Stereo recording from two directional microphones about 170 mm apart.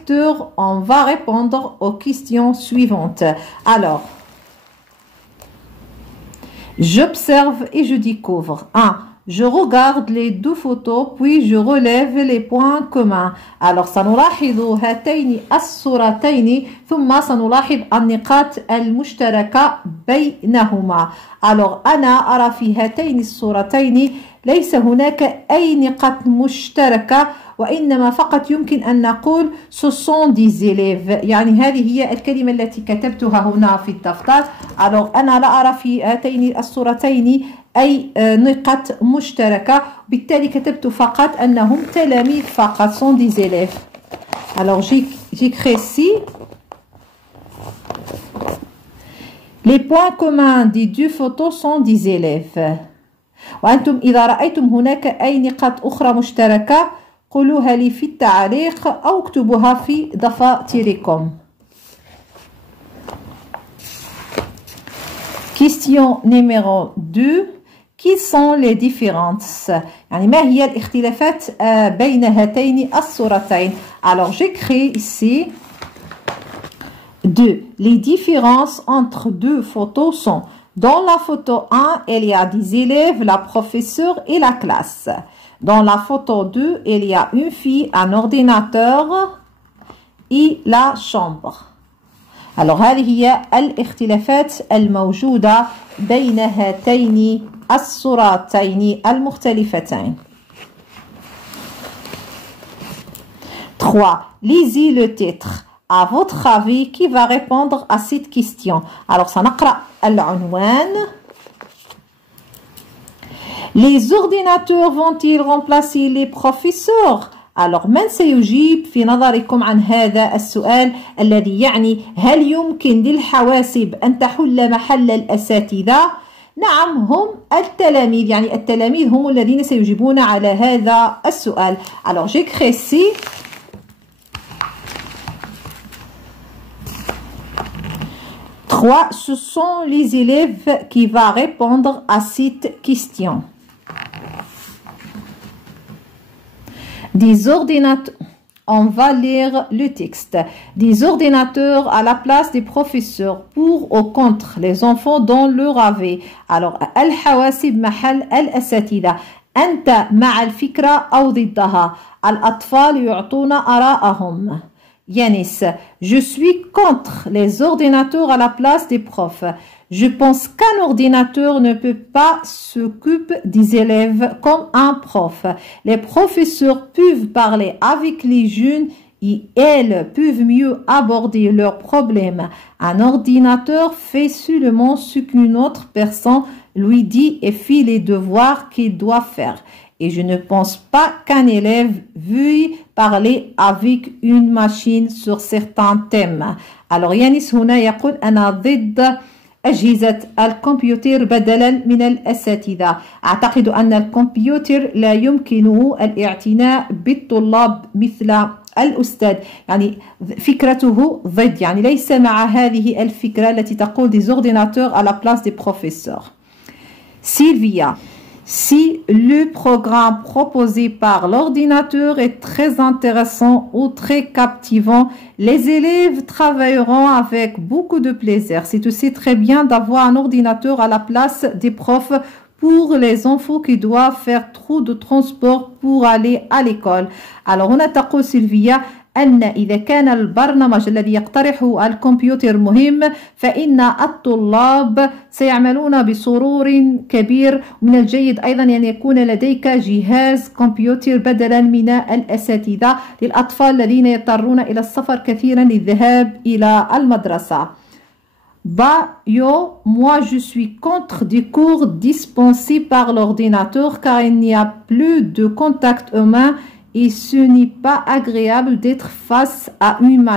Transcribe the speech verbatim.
On va répondre aux questions suivantes. Alors, j'observe et je découvre. un. Je regarde les deux photos puis je relève les points communs. Alors سنلاحظ هاتين الصورتين ثم سنلاحظ النقاط المشتركة بينهما. Alors أنا أرى في هاتين الصورتين ليس هناك أي نقاط مشتركة وإنما فقط يمكن أن نقول ce sont des élèves. يعني هذه هي الكلمة التي كتبتها هنا في الدفتر. Alors أنا لا أرى في هاتين الصورتين أي نقاط مشتركة بالتالي كتبت فقط أنهم تلاميذ فقط sont des élèves. Alors j'écris ici les points communs des deux photos sont des élèves. وأنتم إذا رأيتم هناك أي نقاط أخرى مشتركة قولوها لي في التعليق أو اكتبوها في دفاتركم. Question numéro deux. Qui sont les différences? يعني ما هي الاختلافات بين هاتين الصورتين؟ Alors j'écris ici deux. Les différences entre deux photos sont dans la photo un, il y a des élèves, la professeure et la classe. Dans la photo deux, il y a une fille, un ordinateur et la chambre. Alors هذه هي الاختلافات الموجودة بين هاتين الصورتين المختلفتين. trois. Lisez le titre. À votre avis, qui va répondre à cette question? Alors سنقرأ العنوان. Les ordinateurs vont-ils remplacer les professeurs? Alors من سيجيب في نظركم عن هذا السؤال الذي يعني هل يمكن للحواسب أن تحل محل الأساتذة؟ نعم هم التلاميذ. يعني التلاميذ هم الذين سيجيبون على هذا السؤال. Alors j'écris ici trois. Ce sont les élèves qui vont répondre à cette question. Des ordinateurs, on va lire le texte. Des ordinateurs à la place des professeurs pour ou contre les enfants dans leur avis. Alors الحواسب محل الأساتذة. أنت مع الفكرة أو ضدها؟ الأطفال يعطون آراءهم. Yanis, je suis contre les ordinateurs à la place des profs. Je pense qu'un ordinateur ne peut pas s'occuper des élèves comme un prof. Les professeurs peuvent parler avec les jeunes et elles peuvent mieux aborder leurs problèmes. Un ordinateur fait seulement ce qu'une autre personne lui dit et fait les devoirs qu'il doit faire. Et je ne pense pas qu'un élève veuille parler avec une machine sur certains thèmes. Alors يانس هنا يقول أنا ضد أجهزة الكمبيوتر بدلا من الأساتذة. أعتقد أن الكمبيوتر لا يمكنه الاعتناء بالطلاب مثل الأستاذ. يعني فكرته ضد، يعني ليس مع هذه الفكرة التي تقول des ordinateurs à la place des professeurs. Sylvia. Si le programme proposé par l'ordinateur est très intéressant ou très captivant, les élèves travailleront avec beaucoup de plaisir. C'est aussi très bien d'avoir un ordinateur à la place des profs pour les enfants qui doivent faire trop de transport pour aller à l'école. Alors, هنا تقول سيلفيا أن إذا كان البرنامج الذي يقترحه الكمبيوتر مهم فإن الطلاب سيعملون بسرور كبير. من الجيد أيضا أن يكون لديك جهاز كمبيوتر بدلا من الأساتذة للأطفال الذين يضطرون إلى السفر كثيرا للذهاب إلى المدرسة. Bah, yo, moi je suis contre des cours dispensés par l'ordinateur car il n'y a plus de contact humain et ce n'est pas agréable d'être face à une machine.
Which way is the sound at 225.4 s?
40° left (ahead or behind).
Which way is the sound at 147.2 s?
40° left (ahead or behind).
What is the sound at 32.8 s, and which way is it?
A woman's voice, 55° left (ahead or behind).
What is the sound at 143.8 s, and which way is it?
Dog, 60° left (ahead or behind).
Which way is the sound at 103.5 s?
35° left (ahead or behind).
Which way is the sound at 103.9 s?
20° left (ahead or behind).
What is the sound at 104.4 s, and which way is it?
A woman's voice, 30° left (ahead or behind).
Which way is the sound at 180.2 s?
45° left (ahead or behind).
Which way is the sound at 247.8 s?
45° left (ahead or behind).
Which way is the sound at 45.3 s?
25° left (ahead or behind).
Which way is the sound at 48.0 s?
35° left (ahead or behind).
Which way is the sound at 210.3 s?
45° left (ahead or behind).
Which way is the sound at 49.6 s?
30° left (ahead or behind).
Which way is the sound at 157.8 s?
40° left (ahead or behind).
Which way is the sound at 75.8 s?
90° left.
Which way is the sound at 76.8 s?
30° left (ahead or behind).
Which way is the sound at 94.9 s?
45° left (ahead or behind).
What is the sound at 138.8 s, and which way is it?
Speech, 25° left (ahead or behind).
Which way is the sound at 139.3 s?
40° left (ahead or behind).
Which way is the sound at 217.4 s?
40° left (ahead or behind).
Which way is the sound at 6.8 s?
30° left (ahead or behind).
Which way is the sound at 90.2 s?
35° left (ahead or behind).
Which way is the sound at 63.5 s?
85° left.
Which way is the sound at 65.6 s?
25° left (ahead or behind).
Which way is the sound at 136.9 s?
55° left (ahead or behind).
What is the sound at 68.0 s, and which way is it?
A woman's voice, 30° left (ahead or behind).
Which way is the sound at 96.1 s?
30° left (ahead or behind).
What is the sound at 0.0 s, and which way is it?
Speech, 30° left (ahead or behind).